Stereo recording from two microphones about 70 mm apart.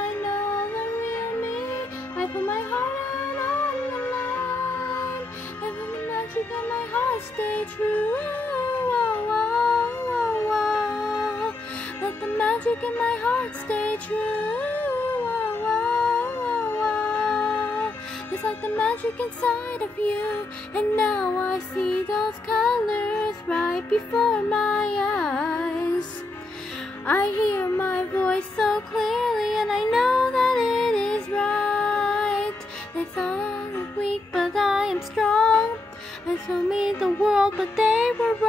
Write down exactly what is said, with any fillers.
I know the real me. I put my heart out on the line. Never the magic of my heart stay true. Oh, oh, oh, oh. Let the magic in my heart stay true. Oh, oh, oh, oh. Just like the magic inside of you. And now I see those colors right before my eyes. I hear my voice so clearly, and I know that it is right. They thought I was weak, but I am strong. I so made the world, but they were wrong.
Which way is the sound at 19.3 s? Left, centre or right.
Centre.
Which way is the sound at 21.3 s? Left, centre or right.
Left.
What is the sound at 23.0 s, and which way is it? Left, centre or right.
Music, centre.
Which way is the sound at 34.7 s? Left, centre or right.
Centre.